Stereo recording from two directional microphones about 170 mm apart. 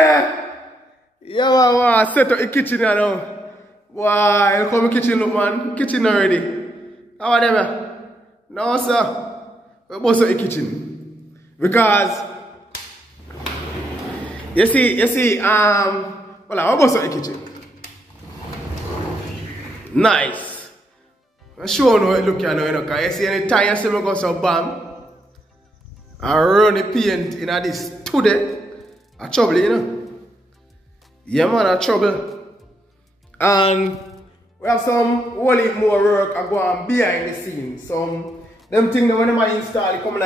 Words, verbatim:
Yeah, man, man, set up the kitchen here now. Wow, you come to the kitchen, look, man. Kitchen already. How are them? No, sir. We bust up the kitchen. Because, you see, you see, um, well, I bust up the kitchen. Nice. I'm sure how it look here now, you know, because you see anytime you see me go so bam, I run the paint in this today, I trouble, you know. Yeah, man, I trouble. And we have some whole heap more work I go on behind the scenes. Some them things that when the man install, it come like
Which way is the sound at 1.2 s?
25° left (ahead or behind).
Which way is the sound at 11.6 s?
10° left (ahead or behind).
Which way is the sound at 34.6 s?
20° left (ahead or behind).